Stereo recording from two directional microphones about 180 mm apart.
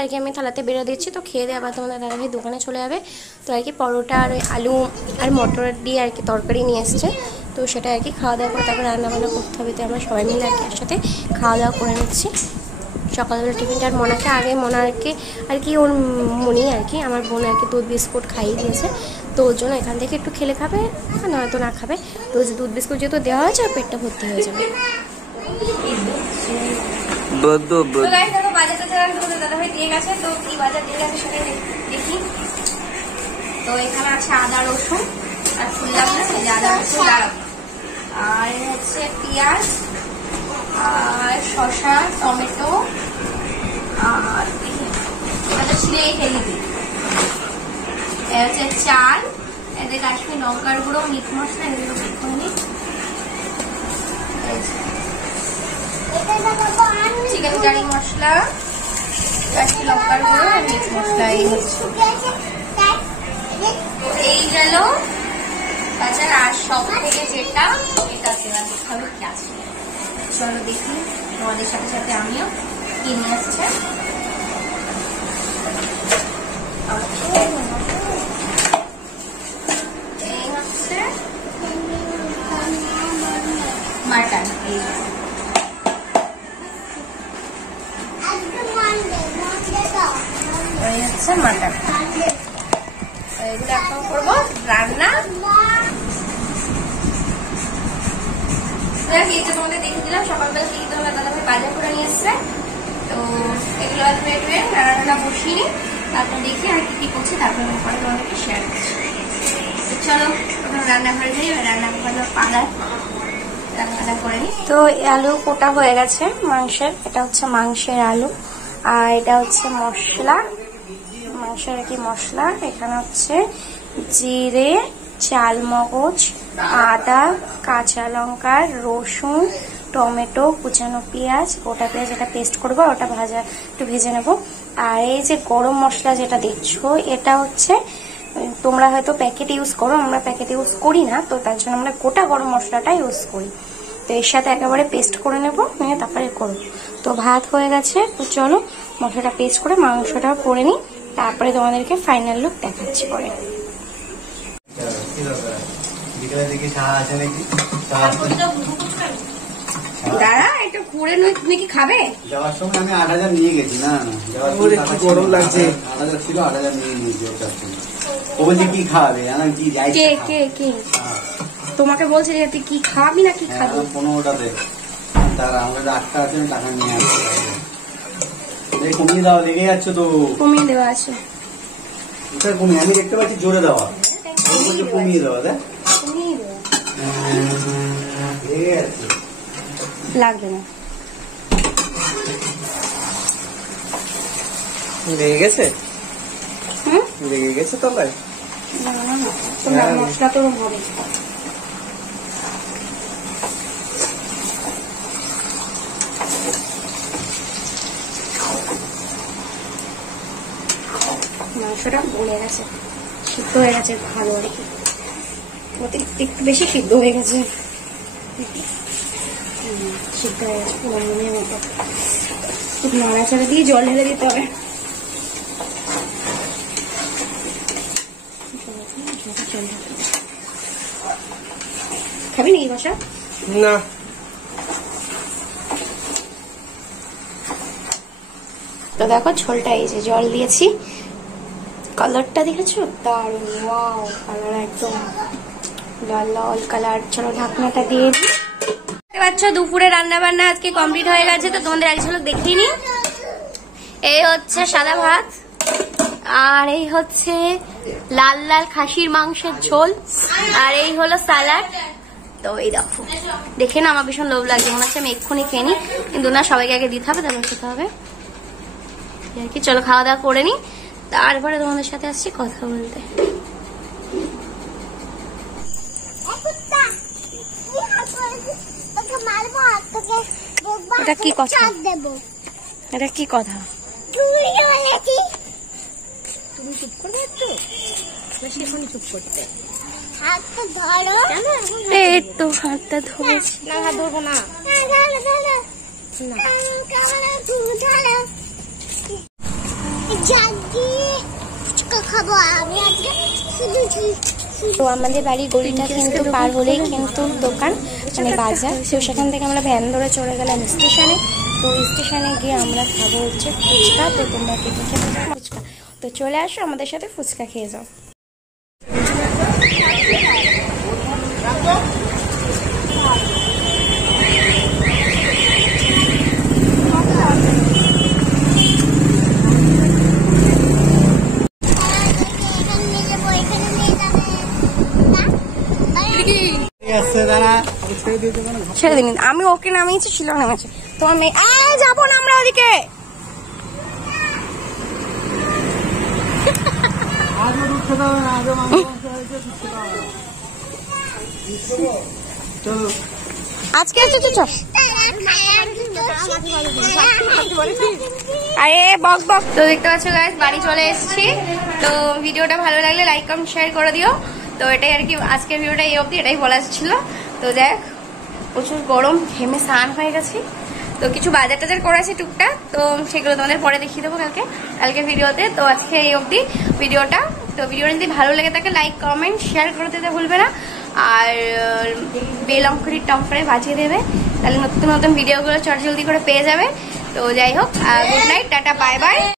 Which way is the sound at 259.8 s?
10° left (ahead or behind).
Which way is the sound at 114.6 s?
Centre (ahead or behind).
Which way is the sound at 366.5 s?
Centre (ahead or behind).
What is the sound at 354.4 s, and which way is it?
A child's voice, 45° left (ahead or behind).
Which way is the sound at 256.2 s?
Centre (ahead or behind).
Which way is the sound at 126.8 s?
Centre (ahead or behind).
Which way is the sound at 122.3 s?
Centre (ahead or behind).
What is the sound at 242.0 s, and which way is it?
A woman's voice, centre (ahead or behind).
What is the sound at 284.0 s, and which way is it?
A child's voice, 30° left (ahead or behind).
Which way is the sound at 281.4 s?
45° left (ahead or behind).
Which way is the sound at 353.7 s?
20° left (ahead or behind).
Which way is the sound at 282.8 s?
Centre (ahead or behind).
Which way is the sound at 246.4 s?
Centre (ahead or behind).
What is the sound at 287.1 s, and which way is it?
Speech, 60° left (ahead or behind).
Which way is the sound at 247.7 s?
10° left (ahead or behind).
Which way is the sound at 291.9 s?
5° left (ahead or behind).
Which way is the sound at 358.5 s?
10° left (ahead or behind).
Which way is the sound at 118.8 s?
10° left (ahead or behind).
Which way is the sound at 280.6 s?
Centre (ahead or behind).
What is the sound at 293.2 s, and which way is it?
A child's voice, 35° left (ahead or behind).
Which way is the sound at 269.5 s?
Centre (ahead or behind).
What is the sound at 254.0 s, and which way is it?
A woman's voice, centre (ahead or behind).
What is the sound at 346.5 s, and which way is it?
Vehicle, 60° left (ahead or behind).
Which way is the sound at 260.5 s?
10° right (ahead or behind).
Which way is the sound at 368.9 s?
Centre (ahead or behind).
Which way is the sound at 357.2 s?
35° left (ahead or behind).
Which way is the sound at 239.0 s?
Centre (ahead or behind).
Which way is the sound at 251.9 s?
Centre (ahead or behind).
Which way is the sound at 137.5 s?
Centre (ahead or behind).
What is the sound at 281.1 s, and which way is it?
Speech, centre (ahead or behind).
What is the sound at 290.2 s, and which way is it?
Speech, 25° left (ahead or behind).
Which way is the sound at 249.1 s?
5° right (ahead or behind).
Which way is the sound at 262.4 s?
5° left (ahead or behind).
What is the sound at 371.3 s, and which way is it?
A woman's voice, 5° left (ahead or behind).